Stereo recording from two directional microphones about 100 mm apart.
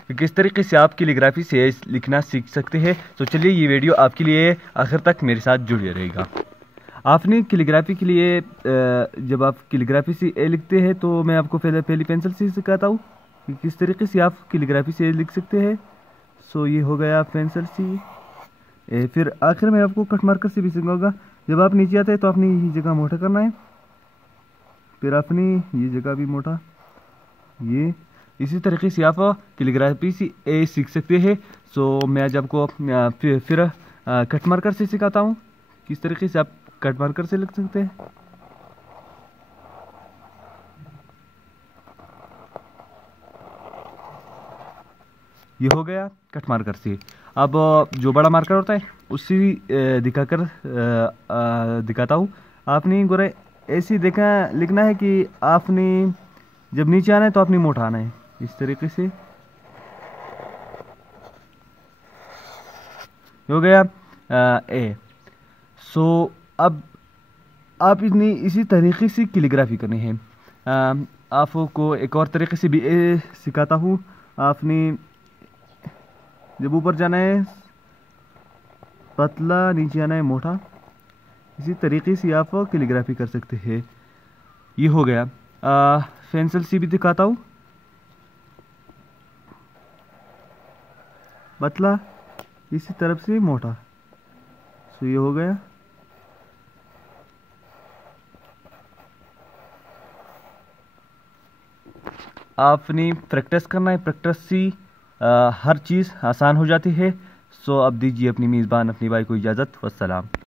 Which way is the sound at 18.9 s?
20° left (ahead or behind).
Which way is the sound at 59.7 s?
15° left (ahead or behind).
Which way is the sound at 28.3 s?
10° left (ahead or behind).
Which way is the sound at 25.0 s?
25° left (ahead or behind).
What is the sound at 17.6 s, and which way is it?
Speech, 10° left (ahead or behind).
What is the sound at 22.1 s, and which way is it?
Speech, 25° left (ahead or behind).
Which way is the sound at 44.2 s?
5° left (ahead or behind).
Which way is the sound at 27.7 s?
25° left (ahead or behind).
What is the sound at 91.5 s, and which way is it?
Speech, 15° left (ahead or behind).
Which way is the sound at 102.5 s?
10° left (ahead or behind).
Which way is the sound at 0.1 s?
15° left (ahead or behind).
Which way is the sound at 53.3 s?
5° left (ahead or behind).